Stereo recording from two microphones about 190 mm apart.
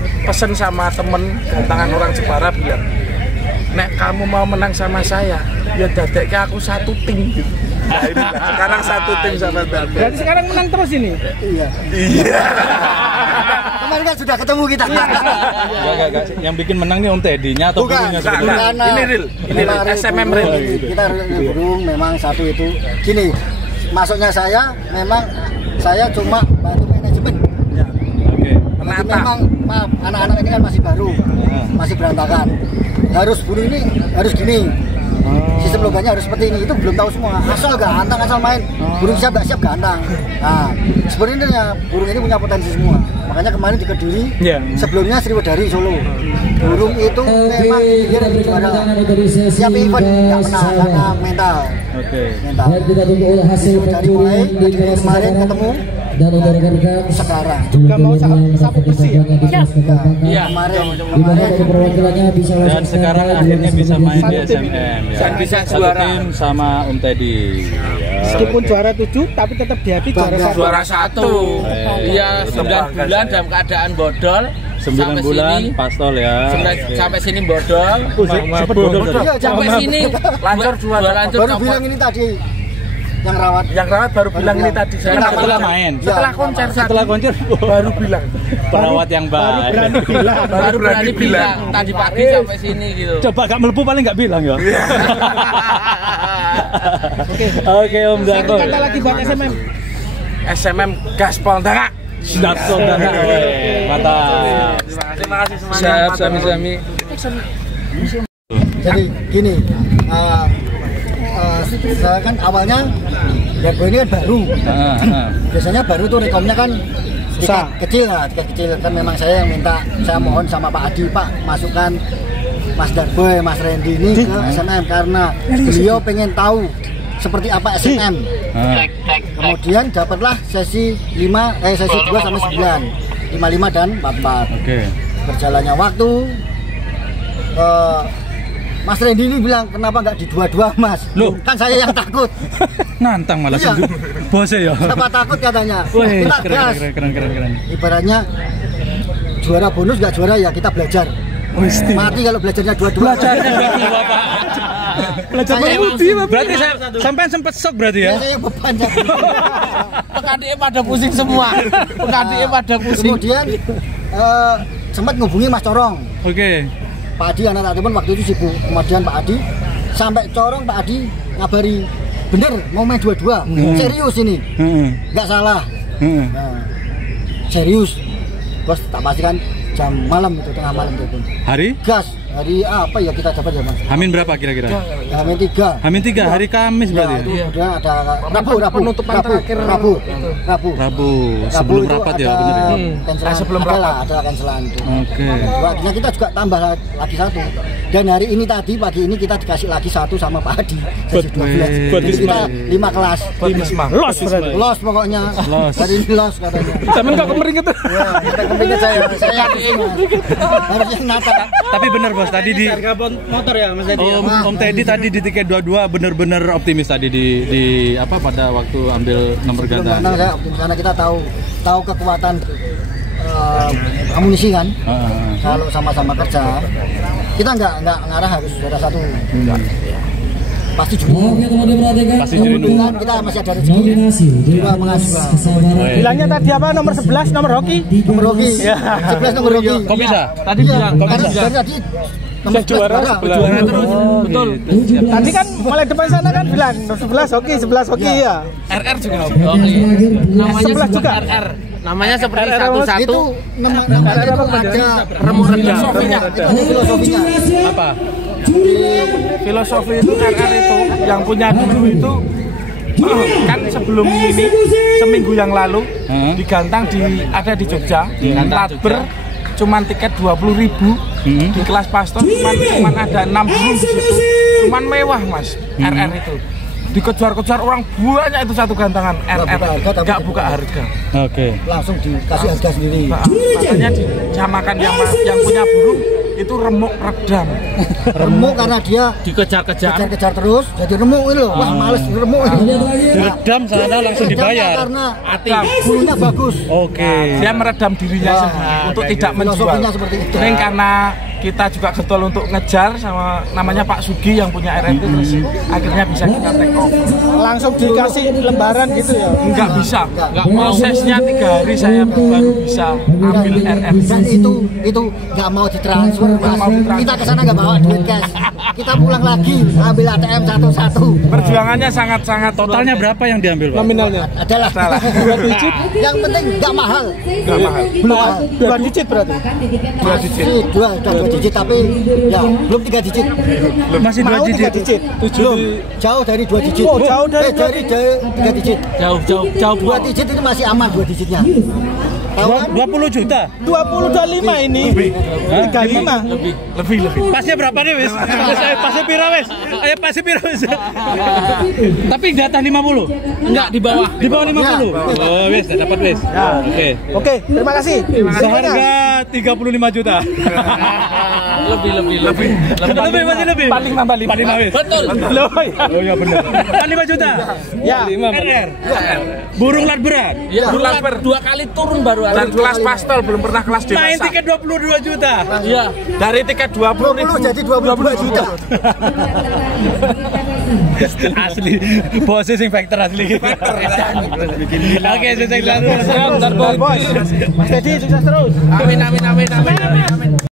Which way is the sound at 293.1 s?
45° right (ahead or behind).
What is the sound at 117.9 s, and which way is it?
Speech, 25° left (ahead or behind).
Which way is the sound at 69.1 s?
50° right (ahead or behind).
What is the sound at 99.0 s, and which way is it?
Speech, 55° right (ahead or behind).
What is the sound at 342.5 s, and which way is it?
Speech, 60° right (ahead or behind).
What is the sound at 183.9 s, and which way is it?
Speech, 60° right (ahead or behind).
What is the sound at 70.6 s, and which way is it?
Speech, 25° right (ahead or behind).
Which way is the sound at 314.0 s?
25° left (ahead or behind).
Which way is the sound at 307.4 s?
20° left (ahead or behind).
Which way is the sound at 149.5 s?
25° left (ahead or behind).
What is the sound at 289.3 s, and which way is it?
Speech, 35° right (ahead or behind).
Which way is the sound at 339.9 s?
30° left (ahead or behind).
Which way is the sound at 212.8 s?
55° left (ahead or behind).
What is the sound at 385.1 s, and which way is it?
Speech, 55° right (ahead or behind).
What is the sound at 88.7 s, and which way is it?
A man's voice, 45° right (ahead or behind).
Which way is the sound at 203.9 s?
10° left (ahead or behind).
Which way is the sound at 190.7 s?
60° right (ahead or behind).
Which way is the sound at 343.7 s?
20° left (ahead or behind).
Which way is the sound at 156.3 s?
60° right (ahead or behind).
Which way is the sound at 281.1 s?
45° right (ahead or behind).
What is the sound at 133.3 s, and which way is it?
Speech, 30° left (ahead or behind).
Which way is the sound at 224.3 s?
25° left (ahead or behind).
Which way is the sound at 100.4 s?
5° right (ahead or behind).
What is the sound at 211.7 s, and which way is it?
Speech, 55° right (ahead or behind).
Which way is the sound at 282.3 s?
30° left (ahead or behind).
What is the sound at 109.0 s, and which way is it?
Speech, 25° left (ahead or behind).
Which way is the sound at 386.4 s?
25° right (ahead or behind).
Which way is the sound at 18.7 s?
25° left (ahead or behind).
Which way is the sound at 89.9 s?
10° right (ahead or behind).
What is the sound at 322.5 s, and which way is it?
Speech, 55° right (ahead or behind).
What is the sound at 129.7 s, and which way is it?
Speech, 25° left (ahead or behind).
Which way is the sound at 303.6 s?
5° right (ahead or behind).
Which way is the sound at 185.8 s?
60° right (ahead or behind).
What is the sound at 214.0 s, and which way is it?
Speech, 50° right (ahead or behind).